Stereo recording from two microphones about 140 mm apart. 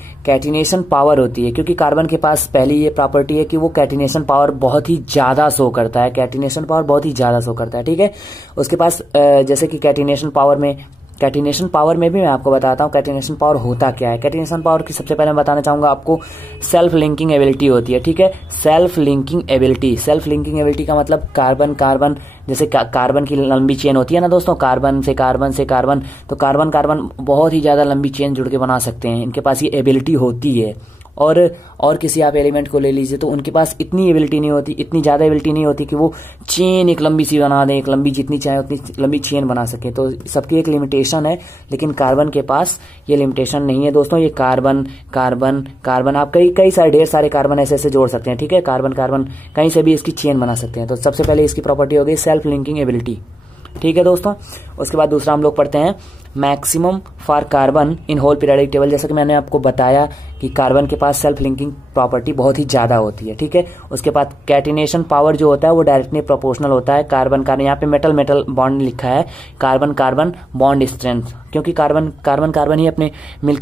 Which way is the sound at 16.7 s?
Centre (ahead or behind).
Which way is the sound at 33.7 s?
10° left (ahead or behind).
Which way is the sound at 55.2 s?
5° left (ahead or behind).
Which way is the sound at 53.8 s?
10° left (ahead or behind).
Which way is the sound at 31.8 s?
35° left (ahead or behind).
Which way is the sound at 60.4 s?
20° left (ahead or behind).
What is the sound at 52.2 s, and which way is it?
Speech, 15° left (ahead or behind).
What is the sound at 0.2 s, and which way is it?
Speech, 20° left (ahead or behind).